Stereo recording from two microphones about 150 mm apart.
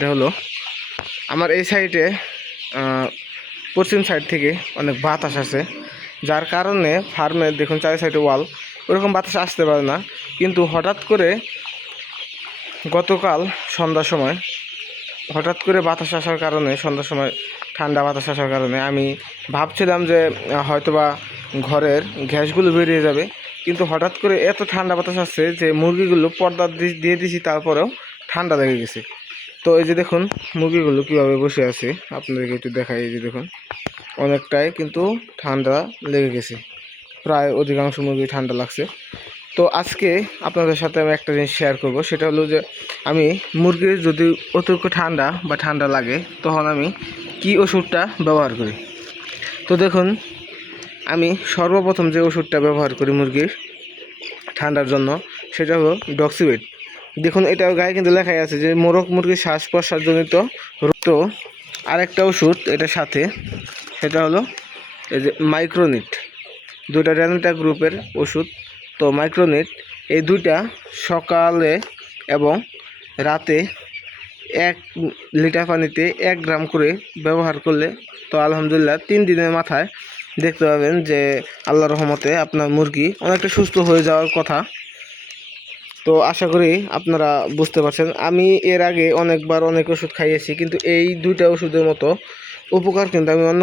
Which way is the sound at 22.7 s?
Centre (ahead or behind).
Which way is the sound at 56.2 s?
15° right (ahead or behind).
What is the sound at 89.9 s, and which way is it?
Speech, 15° right (ahead or behind).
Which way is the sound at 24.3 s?
15° right (ahead or behind).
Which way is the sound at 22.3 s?
10° right (ahead or behind).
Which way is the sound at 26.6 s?
15° right (ahead or behind).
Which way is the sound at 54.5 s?
10° right (ahead or behind).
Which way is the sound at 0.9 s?
Centre (ahead or behind).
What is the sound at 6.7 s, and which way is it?
Speech, 15° right (ahead or behind).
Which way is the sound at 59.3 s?
15° right (ahead or behind).